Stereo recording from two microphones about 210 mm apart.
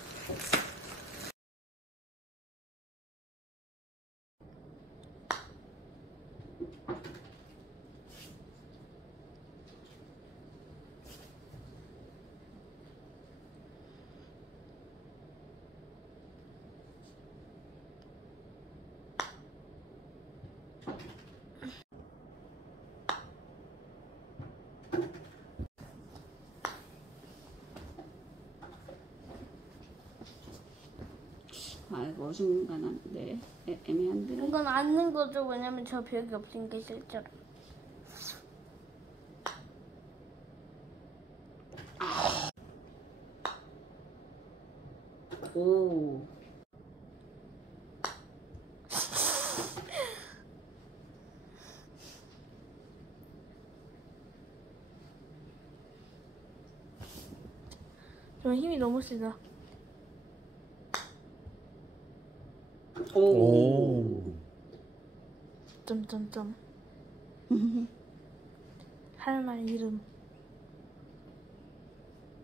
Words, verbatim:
아, 이거 중간한데 애매한데. 이건 앉는 거죠. 왜냐면 저 벽이 없으니까 실제로. 오. 저 힘이 너무 세다. 오. 점점점. 할 말 이름.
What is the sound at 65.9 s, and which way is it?
A woman's voice, 5° right (ahead or behind).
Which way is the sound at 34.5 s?
10° right (ahead or behind).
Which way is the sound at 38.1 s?
10° right (ahead or behind).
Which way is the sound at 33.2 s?
Centre (ahead or behind).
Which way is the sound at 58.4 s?
5° right (ahead or behind).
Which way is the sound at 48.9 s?
10° right (ahead or behind).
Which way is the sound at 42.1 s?
25° left (ahead or behind).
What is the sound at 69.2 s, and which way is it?
A woman's voice, 5° right (ahead or behind).